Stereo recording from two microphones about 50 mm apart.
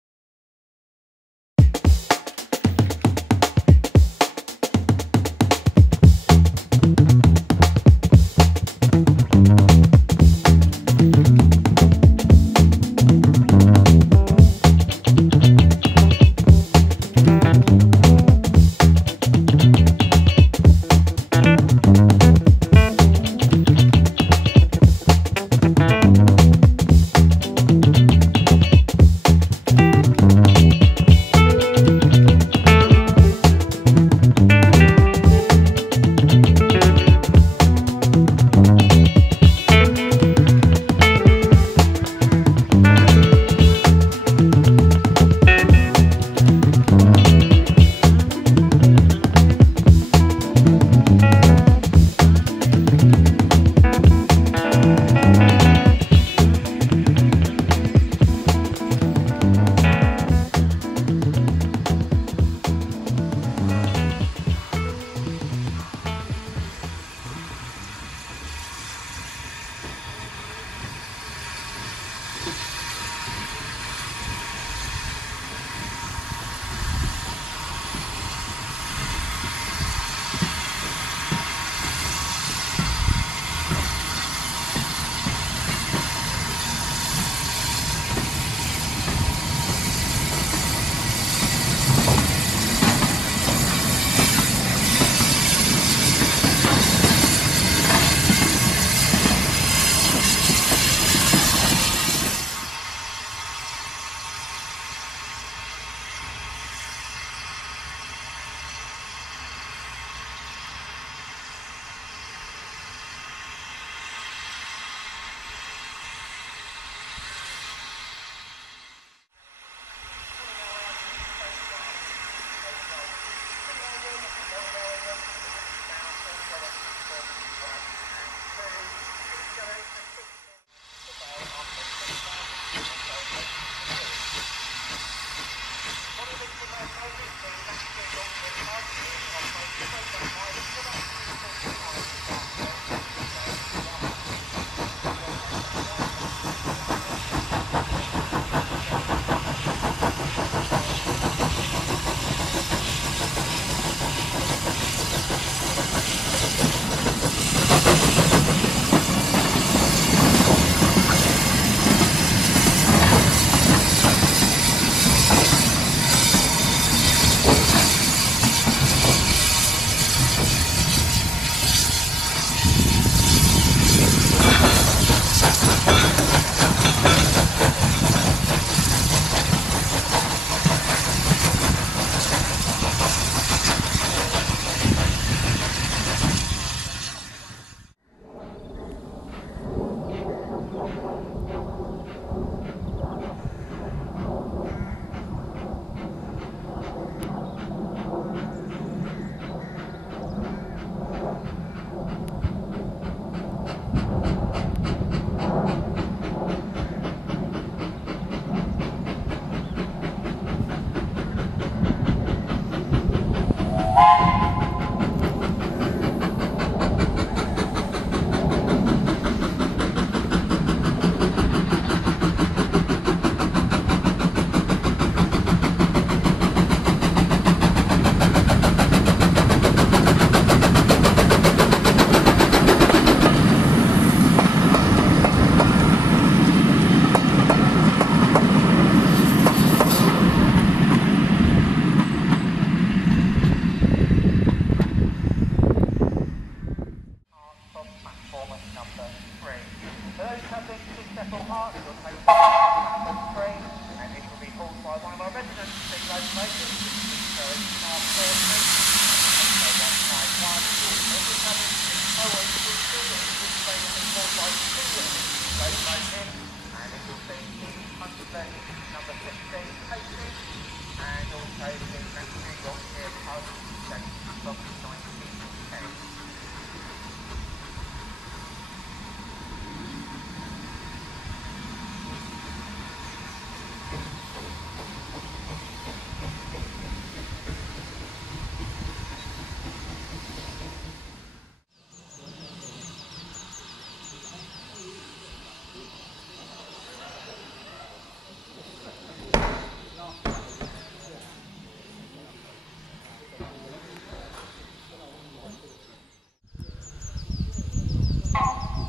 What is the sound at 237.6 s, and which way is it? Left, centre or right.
Train, right.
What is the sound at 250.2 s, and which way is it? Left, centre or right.
Vehicle, centre.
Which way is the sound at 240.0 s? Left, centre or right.
Right.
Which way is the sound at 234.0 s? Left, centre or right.
Right.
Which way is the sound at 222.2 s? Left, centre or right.
Centre.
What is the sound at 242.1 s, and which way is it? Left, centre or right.
Vehicle, centre.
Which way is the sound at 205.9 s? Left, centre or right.
Centre.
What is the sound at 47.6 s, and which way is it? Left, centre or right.
Music, centre.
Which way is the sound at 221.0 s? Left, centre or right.
Centre.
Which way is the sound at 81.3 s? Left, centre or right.
Centre.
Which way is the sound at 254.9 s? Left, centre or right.
Centre.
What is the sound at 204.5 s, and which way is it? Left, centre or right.
Pant, centre.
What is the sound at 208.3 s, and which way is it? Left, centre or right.
Steam, centre.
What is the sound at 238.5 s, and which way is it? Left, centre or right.
Vehicle, right.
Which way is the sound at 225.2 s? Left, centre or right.
Centre.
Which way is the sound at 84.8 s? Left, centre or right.
Centre.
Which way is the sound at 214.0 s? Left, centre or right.
Centre.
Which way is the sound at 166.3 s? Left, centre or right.
Centre.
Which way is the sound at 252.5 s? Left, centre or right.
Centre.